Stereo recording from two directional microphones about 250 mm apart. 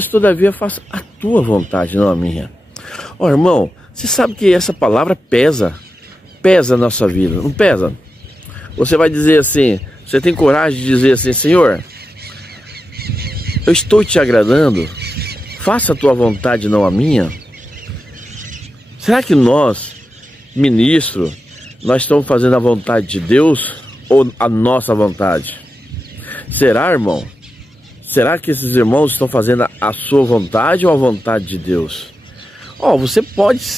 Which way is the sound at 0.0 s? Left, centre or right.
Centre.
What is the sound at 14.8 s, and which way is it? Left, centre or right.
Goose, right.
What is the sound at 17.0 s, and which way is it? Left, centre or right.
Speech, centre.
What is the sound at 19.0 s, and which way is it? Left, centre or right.
Speech, centre.